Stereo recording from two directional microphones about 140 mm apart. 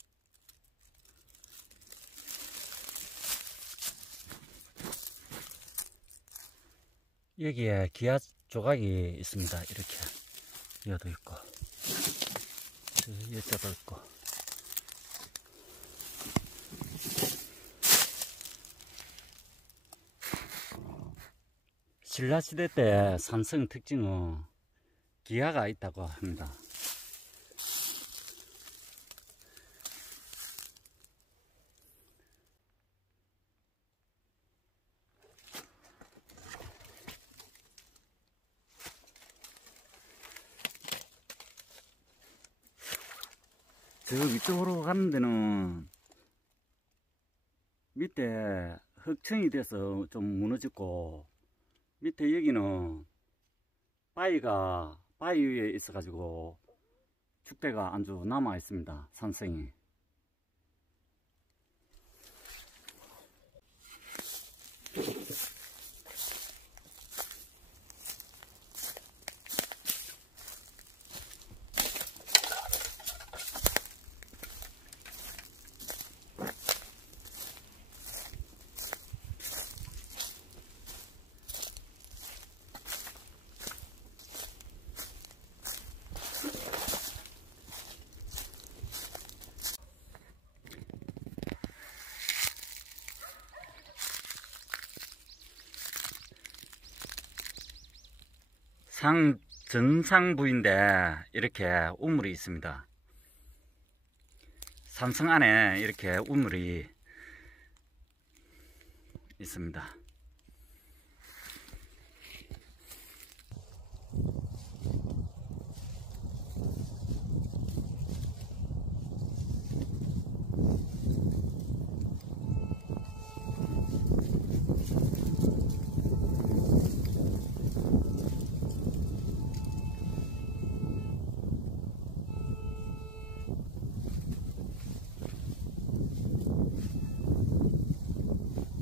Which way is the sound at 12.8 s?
25° right (ahead or behind).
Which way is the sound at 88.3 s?
25° right (ahead or behind).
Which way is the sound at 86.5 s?
35° right (ahead or behind).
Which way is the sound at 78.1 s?
20° right (ahead or behind).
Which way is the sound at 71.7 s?
35° right (ahead or behind).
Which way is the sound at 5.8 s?
25° left (ahead or behind).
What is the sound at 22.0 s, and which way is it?
Speech, centre (ahead or behind).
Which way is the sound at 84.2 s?
25° right (ahead or behind).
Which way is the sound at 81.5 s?
30° right (ahead or behind).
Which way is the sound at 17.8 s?
5° right (ahead or behind).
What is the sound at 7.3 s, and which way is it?
Speech, centre (ahead or behind).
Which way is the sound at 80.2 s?
35° right (ahead or behind).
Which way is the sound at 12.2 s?
45° right (ahead or behind).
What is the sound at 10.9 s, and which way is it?
Speech, centre (ahead or behind).